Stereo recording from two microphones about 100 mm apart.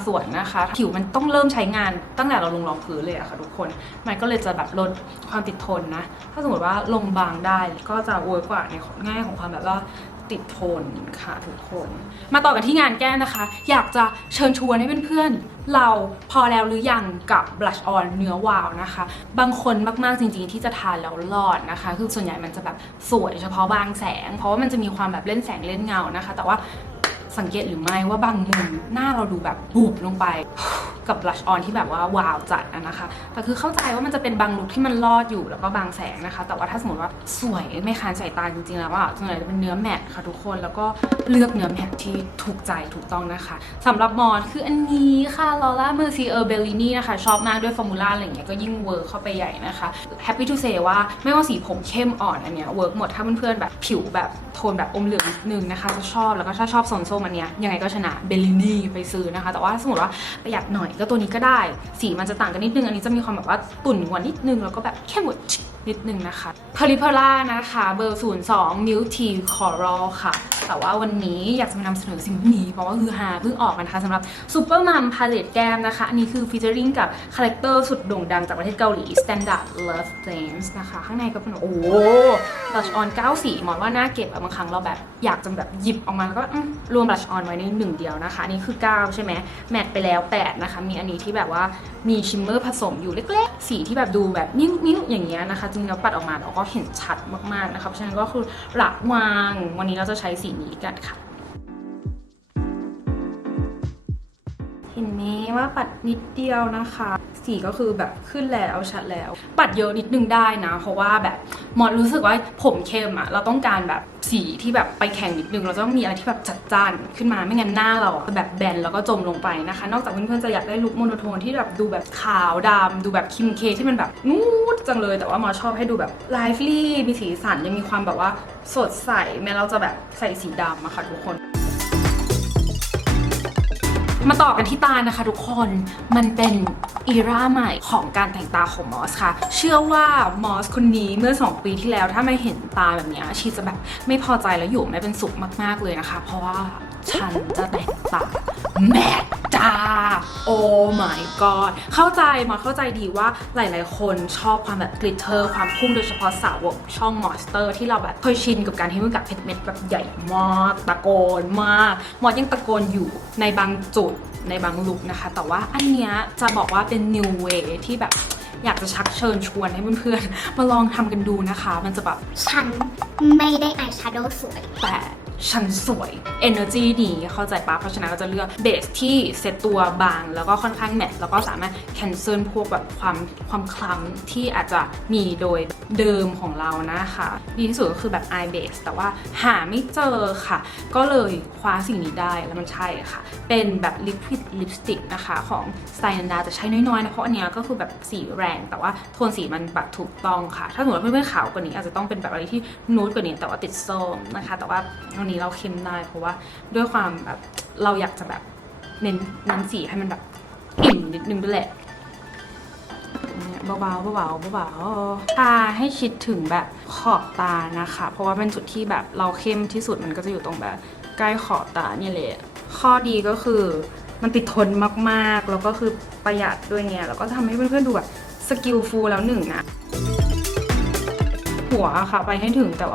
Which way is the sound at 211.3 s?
5° right (ahead or behind).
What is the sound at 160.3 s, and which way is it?
Music, 5° right (ahead or behind).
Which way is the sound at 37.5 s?
Centre (ahead or behind).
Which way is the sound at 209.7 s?
10° right (ahead or behind).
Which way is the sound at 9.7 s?
5° right (ahead or behind).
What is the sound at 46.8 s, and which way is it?
A woman's voice, 5° right (ahead or behind).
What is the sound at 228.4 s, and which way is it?
Music, 5° right (ahead or behind).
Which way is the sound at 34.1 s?
5° right (ahead or behind).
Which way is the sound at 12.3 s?
Centre (ahead or behind).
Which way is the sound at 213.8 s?
Centre (ahead or behind).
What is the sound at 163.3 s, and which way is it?
A woman's voice, 5° right (ahead or behind).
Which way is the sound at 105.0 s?
15° right (ahead or behind).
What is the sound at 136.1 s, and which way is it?
A woman's voice, centre (ahead or behind).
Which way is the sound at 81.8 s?
Centre (ahead or behind).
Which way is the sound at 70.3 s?
15° right (ahead or behind).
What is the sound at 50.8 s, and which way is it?
A woman's voice, centre (ahead or behind).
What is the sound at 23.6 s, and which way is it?
Speech, 5° right (ahead or behind).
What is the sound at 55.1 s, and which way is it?
A woman's voice, 15° right (ahead or behind).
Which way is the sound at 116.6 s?
Centre (ahead or behind).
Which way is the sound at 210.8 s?
5° right (ahead or behind).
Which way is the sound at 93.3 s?
5° right (ahead or behind).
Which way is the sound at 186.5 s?
Centre (ahead or behind).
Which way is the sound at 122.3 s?
Centre (ahead or behind).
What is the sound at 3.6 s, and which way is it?
A woman's voice, 15° right (ahead or behind).